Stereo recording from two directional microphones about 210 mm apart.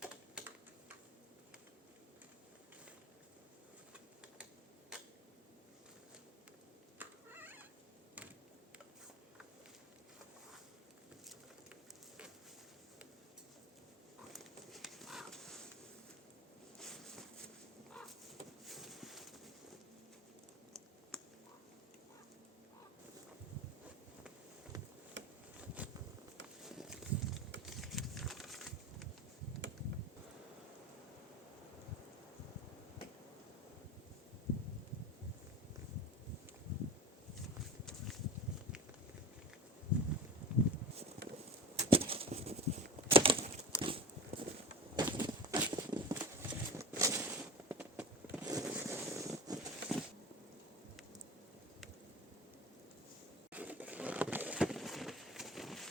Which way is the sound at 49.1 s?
15° right (ahead or behind).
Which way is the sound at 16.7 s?
Centre (ahead or behind).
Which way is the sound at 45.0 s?
10° right (ahead or behind).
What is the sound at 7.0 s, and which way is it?
Cat, 10° right (ahead or behind).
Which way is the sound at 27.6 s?
Centre (ahead or behind).